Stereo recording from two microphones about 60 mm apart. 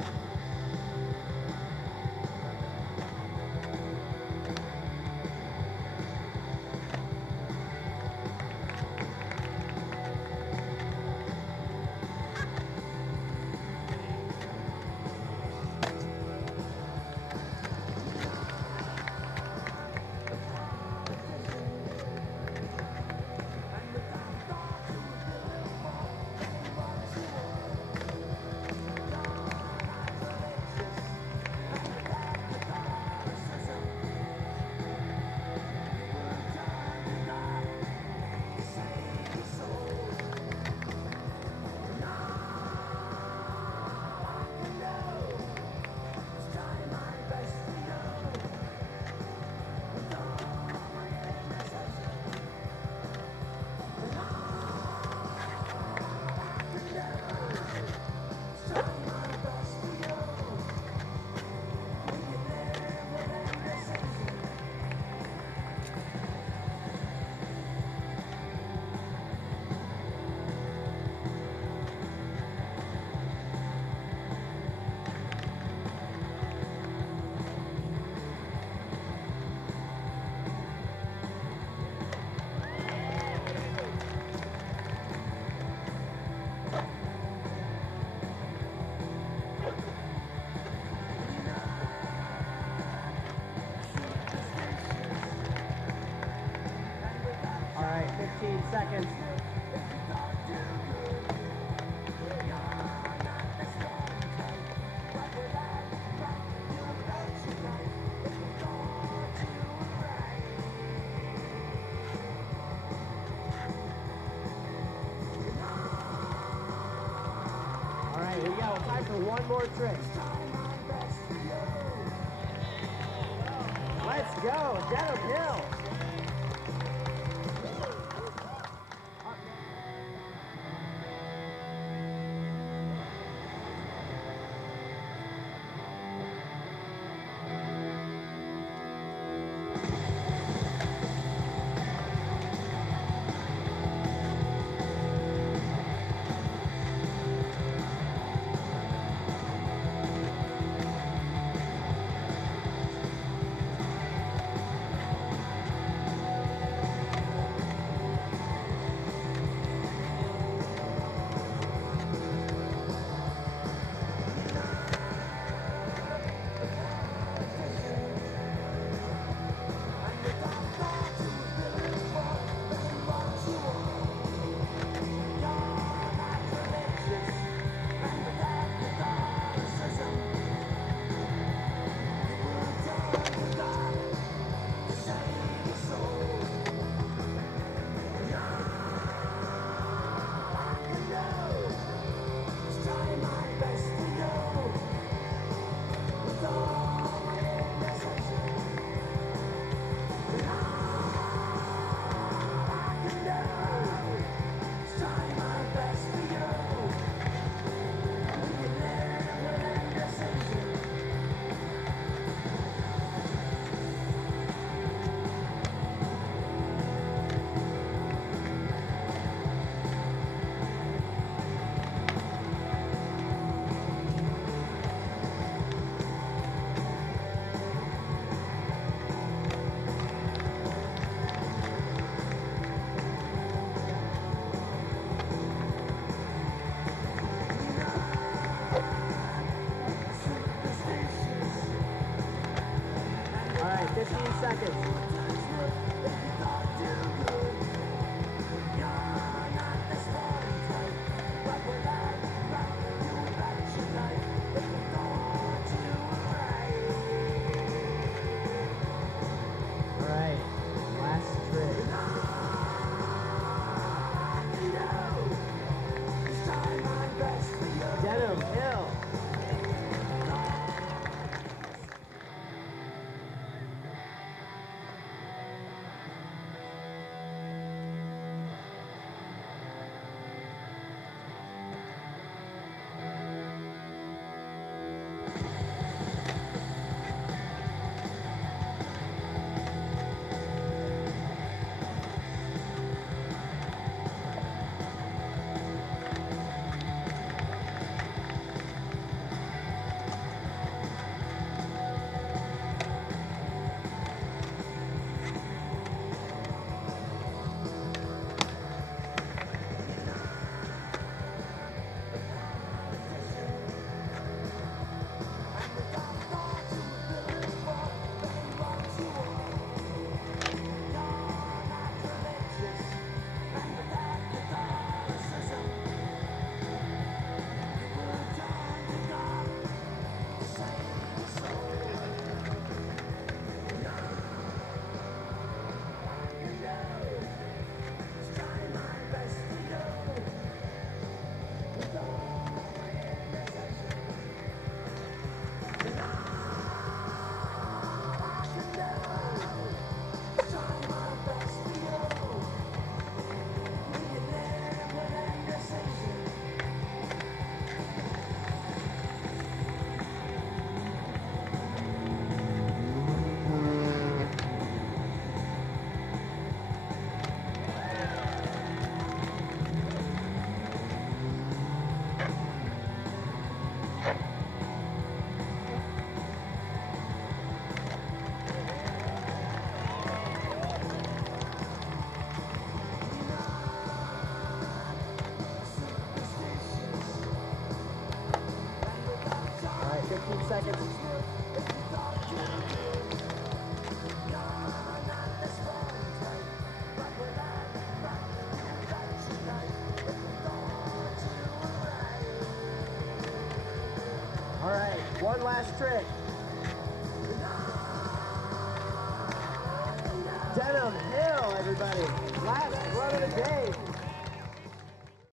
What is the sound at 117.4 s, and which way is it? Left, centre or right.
Run, right.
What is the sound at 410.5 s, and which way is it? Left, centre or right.
Run, right.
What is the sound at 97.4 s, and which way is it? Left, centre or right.
Music, right.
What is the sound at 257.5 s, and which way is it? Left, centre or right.
Music, right.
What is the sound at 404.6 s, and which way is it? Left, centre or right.
Music, right.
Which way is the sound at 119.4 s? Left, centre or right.
Right.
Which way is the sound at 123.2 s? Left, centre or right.
Right.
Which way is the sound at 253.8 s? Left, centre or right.
Right.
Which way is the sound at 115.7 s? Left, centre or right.
Right.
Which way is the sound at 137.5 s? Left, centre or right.
Right.